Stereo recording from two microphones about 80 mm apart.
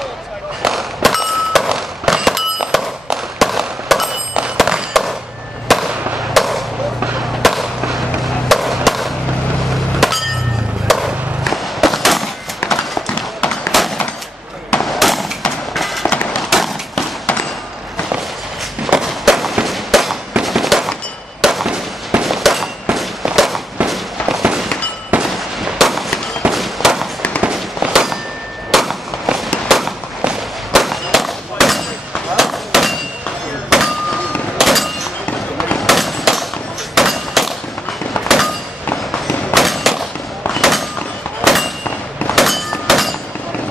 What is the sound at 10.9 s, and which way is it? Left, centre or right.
Fireworks, centre.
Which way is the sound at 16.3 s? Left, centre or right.
Centre.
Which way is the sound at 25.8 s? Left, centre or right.
Centre.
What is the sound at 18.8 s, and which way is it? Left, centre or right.
Walk, centre.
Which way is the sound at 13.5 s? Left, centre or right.
Centre.